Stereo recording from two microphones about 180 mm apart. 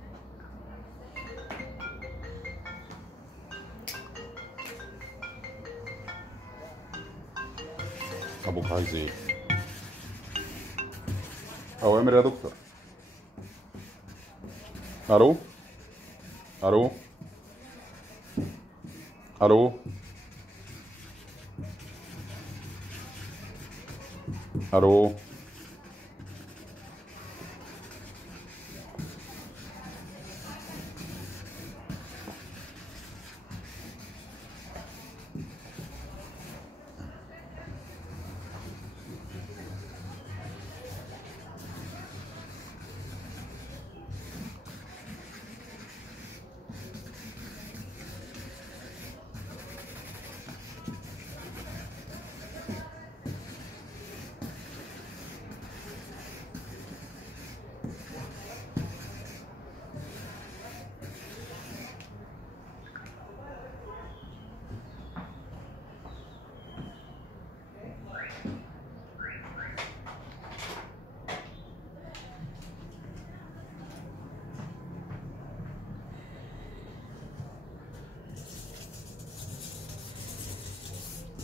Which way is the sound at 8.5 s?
15° right (ahead or behind).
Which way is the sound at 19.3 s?
5° right (ahead or behind).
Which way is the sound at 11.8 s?
20° right (ahead or behind).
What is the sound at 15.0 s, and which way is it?
Speech, 5° right (ahead or behind).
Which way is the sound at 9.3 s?
40° right (ahead or behind).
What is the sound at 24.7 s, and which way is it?
Speech, 10° left (ahead or behind).